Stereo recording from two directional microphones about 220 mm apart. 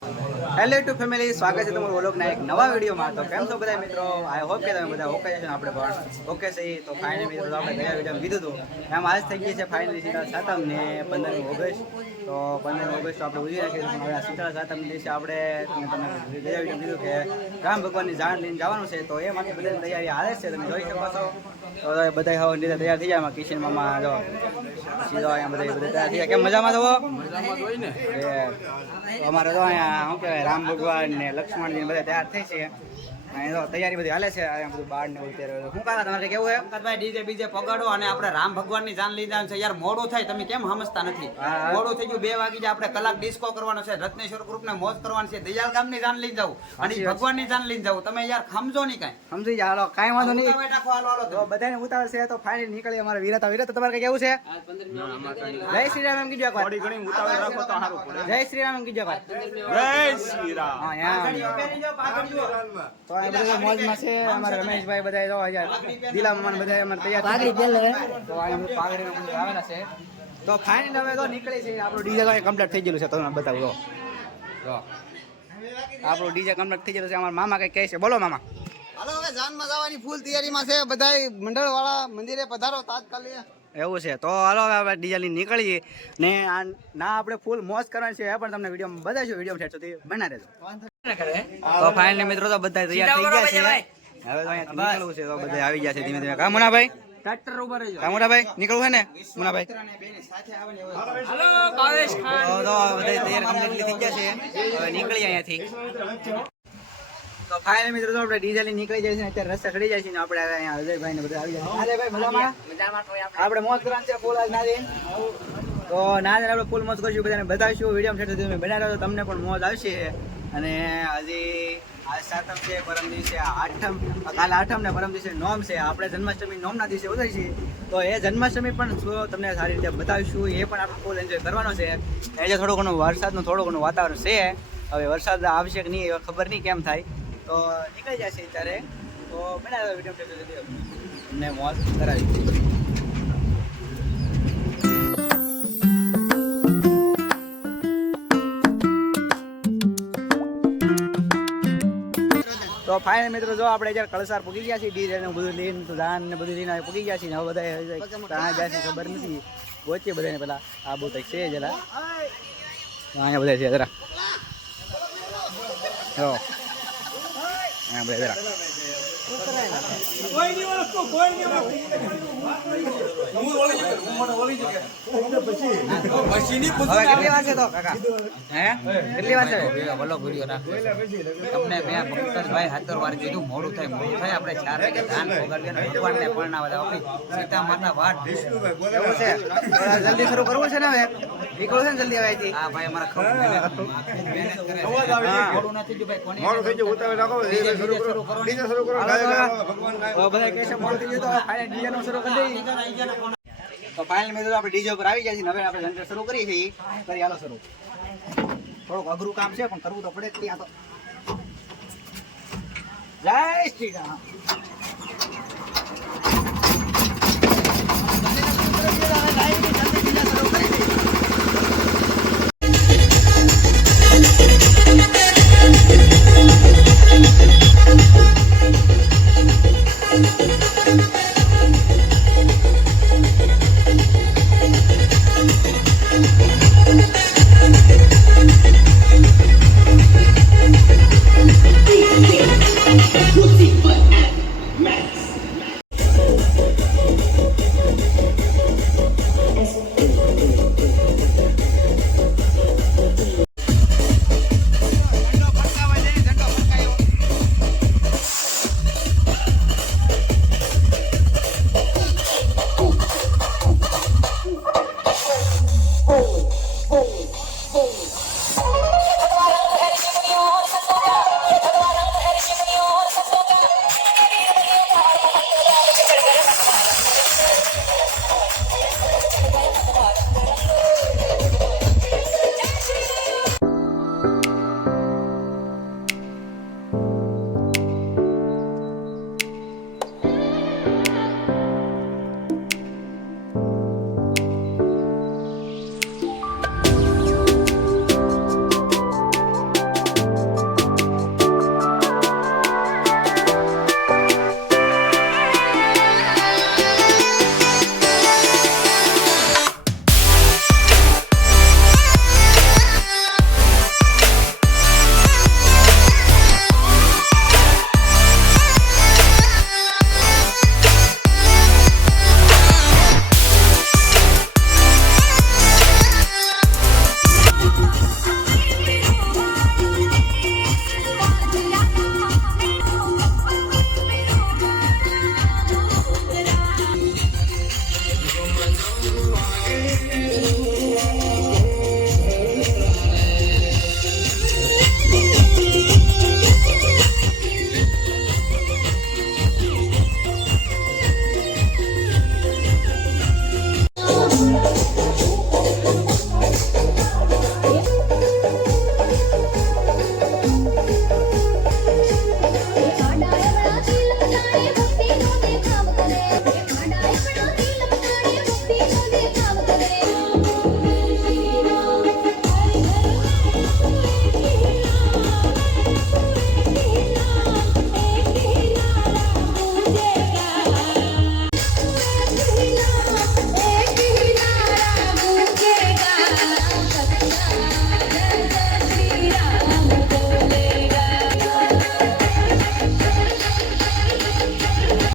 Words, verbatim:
Hello two family, સ્વાગત છે તમારું વ્લોગના એક નવા વિડીયોમાં. તો કેમ છો બધા મિત્રો? આઈ હોપ કે તમે બધા ઓકે છે. આપણે પણ ઓકે છે. તો ફાઇનલી મિત્રો આપણે ગયા વિડીયો કીધું હતું એમ આજ થઈ ગઈ છે ફાઇનલી શીતળા સાતમ ને પંદરમી ઓગસ્ટ. તો પંદરમી ઓગસ્ટ આપણે ઉજવી રાખીએ. હવે આ શીતળા સાતમ દિવસે આપણે તમે ગયા વિડીયો કીધું કે રામ ભગવાનની જાણ લઈને જવાનું છે. તો એ માટે બધાની તૈયારી હાલે છે, તમે જોઈ શકો છો. તો બધા હવે લીધે તૈયાર થઈ જાય. કિશન મામા જો સીધો અહીંયા બધા બધા તૈયાર થઈ જાય. કેમ મજામાં થવો? અમારે તો અહીંયા શું કહેવાય રામ ભગવાન ને લક્ષ્મણજી બધા તૈયાર થઈ છે. અહીંયા તો તૈયારી બધી હાલે છે. અહીંયા બધું બાર ને ઉતરે શું કાકા તમારે કેવું છે? ભાઈ ડીજે બીજે પગાડો અને આપણે રામ ભગવાન ની જાન લીધા છે. યાર મોડું થાય, તમે કેમ સમજતા નથી? મોડું થઈ ગયું, બે વાગી જાય. આપણે કલાક ડિસ્કો કરવાનો છે, રત્નેશ્વર ગ્રુપ ને મોજ કરવાની છે. દયાલ ગામ ની જાન લઈ જાવ અને ભગવાન ની જાન લઈ જાવ. તમે યાર સમજો નહીં કાંઈ? સમજી જાય. હાલો કાંઈ વાંધો નહીં. બધાને ઉતાવળ છે તો ફાઇનલ નીકળી અમારે વિરતા વિરતા તમારે કેવું છે? જય શ્રી રામ એમ કીધું. થોડી ઘણી ઉતાવળ રાખો તો સારું પડે. જય શ્રી રામ એમ કીધું. જય શ્રી રામ. હા યાર મોજમાં છે અમારા રમેશભાઈ બધા જો દિલા મામા બધા અમારે તૈયાર પાઘડી પહેલે તો આ પાઘડી આવેલા છે. તો ફાઇનલ હવે તો નીકળી છે. આપણું ડીજે તો કમ્પ્લીટ થઈ ગયેલું છે. તમને બતાવું જો જો આપણું ડીજે કમ્પ્લીટ થઈ ગયેલું છે. અમારા મામા કઈ કહે છે, બોલો મામા. હાલો હવે જાનમાં જવાની ફૂલ તૈયારીમાં છે. બધા મંડળ વાળા મંદિરે પધારો તાત્કાલિક. એવું છે. તો હાલો હવે ડીજે લઈને નીકળીએ ને ના આપણે ફૂલ મોજ કરવાની છે. એ પણ તમને વિડીયોમાં બતાવીશું. વિડીયો ઠેઠ સુધી બના રહેજો. તો ફાઇનલી મિત્રો તો બધા તૈયાર થઈ ગયા છે. હવે તો અહીંયા નીકળવું છે. તો બધા આવી ગયા છે ધીમે ધીમે. કા મુનાભાઈ ટ્રેક્ટર ઉપર રહી જાવ. કા મુનાભાઈ નીકળવું છે ને મુનાભાઈ? હાલો ભાવેશ ખાન. તો તો બધા તૈયાર કમ્પ્લીટલી થઈ ગયા છે. હવે નીકળી અહીંયાથી. તો ફાઇનલી મિત્રો તો આપણે ડીઝલ ની નીકળી જાય છે. અત્યારે રસ્તા ચડી જાય છે ને આપણે અહીંયા અજયભાઈ ને બધા આવી જાય. અરે ભાઈ મજામાં મજામાં આપણે મોજ કરવાની છે ફૂલ આજ નાદીન. તો નાદીન આપણે ફૂલ મોજ કરીશું, બધાને બતાવીશું. વિડીયો ઠેઠ તમે બનાવ્યો તો તમને પણ મોજ આવશે. અને હજી આજ સાતમ છે, પરમ દિવસે આઠમ, કાલે આઠમ ને પરમ દિવસે નોમ છે. આપણે જન્માષ્ટમી નોમના દિવસે ઉજવીએ છીએ. તો એ જન્માષ્ટમી પણ તમને સારી રીતે બતાવીશું. એ પણ આપણે ફૂલ એન્જોય કરવાનો છે. એટલે થોડું ઘણું વરસાદનું થોડું ઘણું વાતાવરણ છે. હવે વરસાદ આવશે કે નહીં ખબર નહીં કેમ થાય. તો નીકળી જશે ત્યારે. તો બનાવ્યો વિડીયો ને મોજ કરાવી. તો ફાઇનલ મિત્રો જો આપણે જ્યારે કળસાર પૂગી ગયા છીએ. ડીજે ને બધું લઈને તો ધાન ને બધું લઈને પૂગી ગયા છીએ. હવે બધા ત્યાં જાય છે ખબર નથી. પહોંચીએ બધાને પેલા આ બહુ તક છે જરા અહીંયા બધા છે જરા જો અહીંયા બધા જરા કેટલી વાર છે તો કાકા? હે કેટલી વાર છે? બોલો વિડીયો નાખો. તમને મેં પંકજભાઈ હાથર વાર કીધું મોડું થાય મોડું થાય. આપણે ચાર વાગે ધાન પોગાડીએ ભગવાનને પરણાવવા આપણી સીતા માતા વાત એવું છે. જલ્દી શરૂ કરવું છે ને હવે નીકળવું છે ને જલ્દી હવે અહીંથી. હા ભાઈ અમારા ખબર મહેનત કરે મોડું નથી જો ભાઈ કોની મોડું થઈ ગયું ઉતાવળ રાખો. ડીજે શરૂ કરો ડીજે શરૂ કરો ભગવાન બધા કહેશે મોડું થઈ ગયું તો ફાઇનલ ડીજે નો શરૂ કરી દઈએ. તો ફાઇનલ મિત્રો આપણે ડીજે ઉપર આવી જાય છે. હવે આપણે જનરેટ શરૂ કરીએ છીએ. કરી હાલો શરૂ. થોડુંક અઘરું કામ છે પણ કરવું તો પડે જ. ત્યાં તો જય શ્રી રામ.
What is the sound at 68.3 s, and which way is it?
Speech, 15° left (ahead or behind).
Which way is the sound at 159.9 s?
5° left (ahead or behind).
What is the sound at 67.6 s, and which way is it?
A woman's voice, 30° left (ahead or behind).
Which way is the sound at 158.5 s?
35° right (ahead or behind).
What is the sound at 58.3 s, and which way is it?
Speech, 10° left (ahead or behind).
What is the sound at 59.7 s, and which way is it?
Speech, centre (ahead or behind).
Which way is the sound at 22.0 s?
10° right (ahead or behind).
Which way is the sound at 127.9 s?
Centre (ahead or behind).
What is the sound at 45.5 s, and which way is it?
Speech, 5° right (ahead or behind).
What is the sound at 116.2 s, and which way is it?
A man's voice, 10° right (ahead or behind).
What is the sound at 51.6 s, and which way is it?
Speech, 10° right (ahead or behind).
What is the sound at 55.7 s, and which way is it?
Speech, 10° left (ahead or behind).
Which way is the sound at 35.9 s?
10° left (ahead or behind).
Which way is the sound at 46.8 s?
Centre (ahead or behind).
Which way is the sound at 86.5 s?
5° right (ahead or behind).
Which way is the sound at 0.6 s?
Centre (ahead or behind).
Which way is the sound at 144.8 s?
Centre (ahead or behind).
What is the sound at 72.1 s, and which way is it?
A man's voice, 25° right (ahead or behind).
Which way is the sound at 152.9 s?
Centre (ahead or behind).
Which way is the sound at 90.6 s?
25° left (ahead or behind).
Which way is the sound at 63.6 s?
20° left (ahead or behind).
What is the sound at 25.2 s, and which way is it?
Speech, 5° right (ahead or behind).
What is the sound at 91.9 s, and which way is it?
A man's voice, 25° right (ahead or behind).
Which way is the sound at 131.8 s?
15° left (ahead or behind).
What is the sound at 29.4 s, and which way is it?
Speech, 15° right (ahead or behind).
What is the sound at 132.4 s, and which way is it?
A man's voice, centre (ahead or behind).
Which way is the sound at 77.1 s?
5° right (ahead or behind).